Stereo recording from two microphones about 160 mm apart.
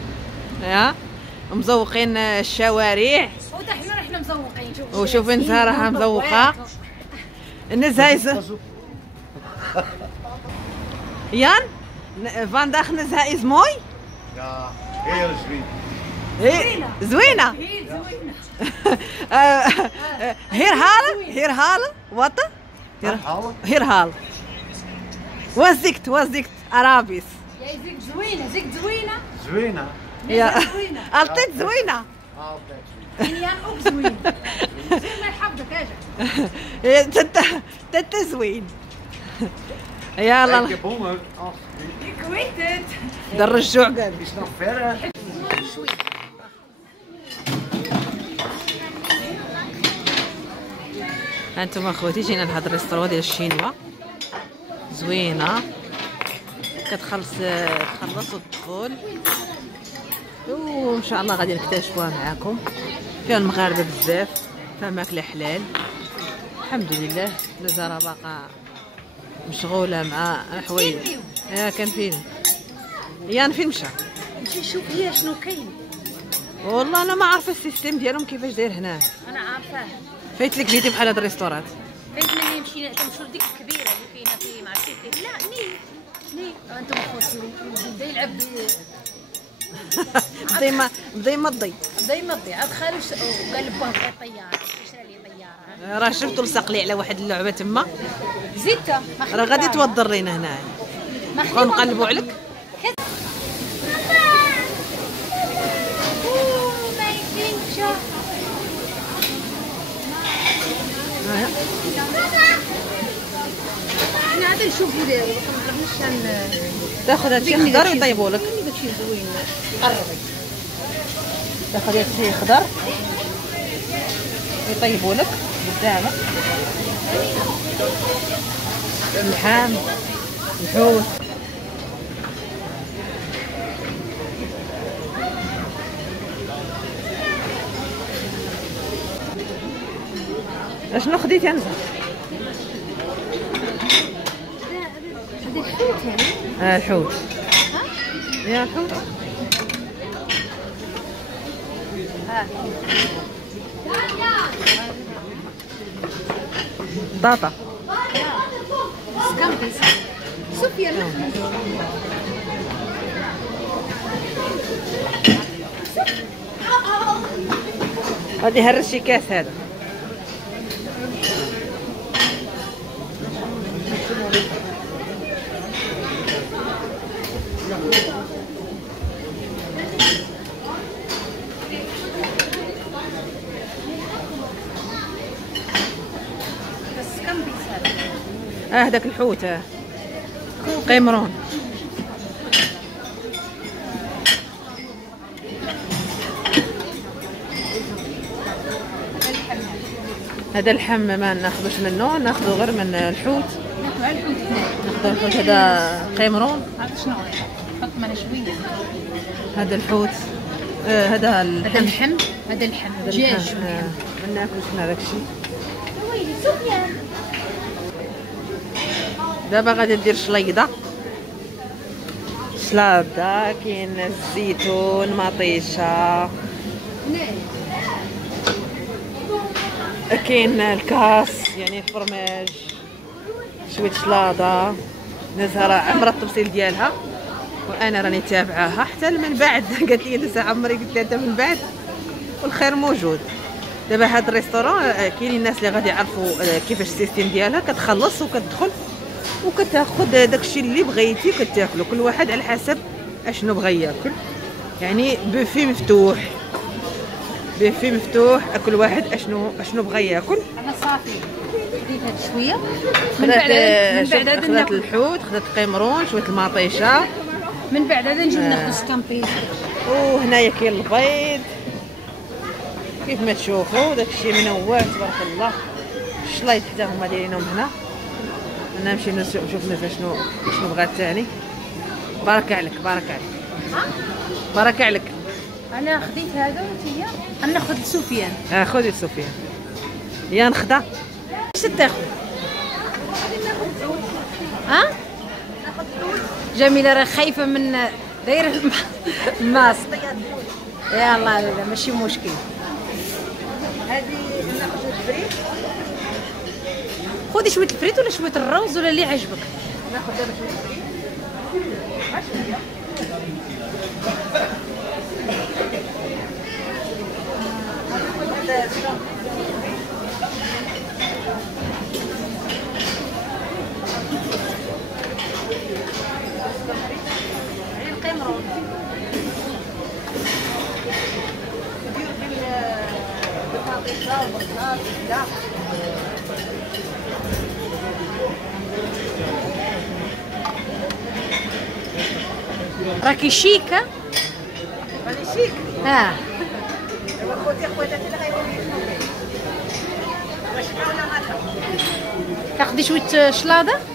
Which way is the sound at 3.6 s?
15° left (ahead or behind).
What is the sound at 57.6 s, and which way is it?
Speech, 15° right (ahead or behind).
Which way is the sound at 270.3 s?
10° right (ahead or behind).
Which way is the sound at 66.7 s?
10° left (ahead or behind).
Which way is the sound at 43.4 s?
Centre (ahead or behind).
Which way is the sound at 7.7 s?
5° right (ahead or behind).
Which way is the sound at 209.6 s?
Centre (ahead or behind).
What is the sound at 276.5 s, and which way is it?
Speech, centre (ahead or behind).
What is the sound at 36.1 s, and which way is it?
A woman's voice, centre (ahead or behind).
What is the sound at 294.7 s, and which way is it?
A man's voice, 5° right (ahead or behind).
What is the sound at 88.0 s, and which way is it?
Speech, 20° left (ahead or behind).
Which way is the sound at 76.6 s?
Centre (ahead or behind).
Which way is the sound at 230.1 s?
Centre (ahead or behind).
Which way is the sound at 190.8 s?
Centre (ahead or behind).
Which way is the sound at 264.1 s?
15° left (ahead or behind).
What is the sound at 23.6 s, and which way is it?
A woman's voice, centre (ahead or behind).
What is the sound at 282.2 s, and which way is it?
Speech, centre (ahead or behind).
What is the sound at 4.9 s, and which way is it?
Speech, centre (ahead or behind).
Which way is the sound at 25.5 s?
Centre (ahead or behind).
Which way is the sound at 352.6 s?
5° left (ahead or behind).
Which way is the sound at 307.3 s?
Centre (ahead or behind).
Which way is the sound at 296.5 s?
Centre (ahead or behind).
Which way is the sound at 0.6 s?
Centre (ahead or behind).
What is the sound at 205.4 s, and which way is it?
A woman's voice, 10° left (ahead or behind).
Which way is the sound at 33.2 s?
Centre (ahead or behind).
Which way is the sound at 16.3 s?
Centre (ahead or behind).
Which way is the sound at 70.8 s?
5° left (ahead or behind).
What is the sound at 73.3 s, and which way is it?
Speech, centre (ahead or behind).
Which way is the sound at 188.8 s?
Centre (ahead or behind).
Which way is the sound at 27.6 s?
20° left (ahead or behind).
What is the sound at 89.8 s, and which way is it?
Speech, centre (ahead or behind).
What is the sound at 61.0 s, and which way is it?
Speech, 10° left (ahead or behind).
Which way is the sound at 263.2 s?
Centre (ahead or behind).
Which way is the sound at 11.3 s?
5° left (ahead or behind).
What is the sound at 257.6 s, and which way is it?
Speech, centre (ahead or behind).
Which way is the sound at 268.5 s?
35° left (ahead or behind).